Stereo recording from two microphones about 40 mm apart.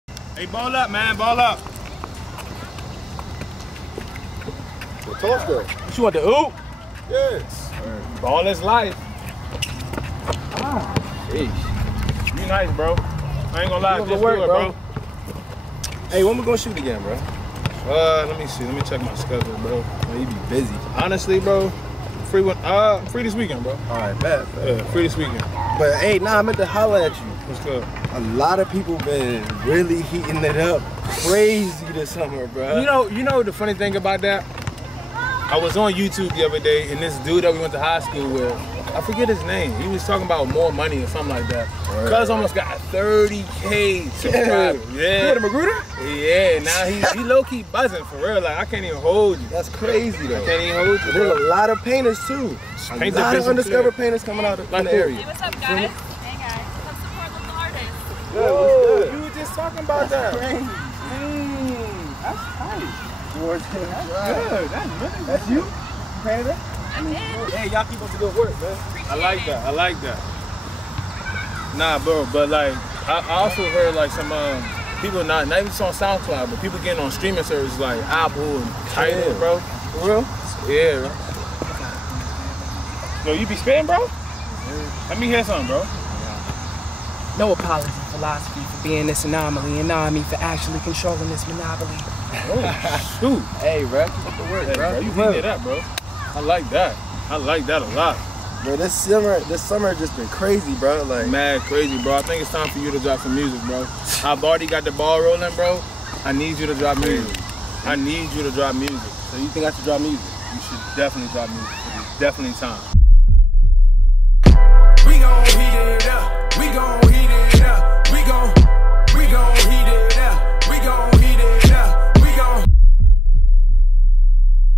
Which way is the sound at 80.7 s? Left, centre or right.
Centre.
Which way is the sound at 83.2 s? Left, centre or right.
Centre.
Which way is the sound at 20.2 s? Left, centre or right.
Centre.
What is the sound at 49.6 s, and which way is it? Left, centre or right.
Speech, centre.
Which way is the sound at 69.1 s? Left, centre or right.
Centre.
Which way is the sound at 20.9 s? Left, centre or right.
Centre.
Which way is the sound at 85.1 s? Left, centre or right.
Centre.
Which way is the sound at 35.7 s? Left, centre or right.
Centre.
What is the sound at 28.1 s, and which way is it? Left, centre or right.
Speech, centre.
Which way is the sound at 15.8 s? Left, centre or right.
Centre.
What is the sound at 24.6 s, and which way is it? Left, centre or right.
Speech, centre.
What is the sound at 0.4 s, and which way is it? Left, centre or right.
Speech, centre.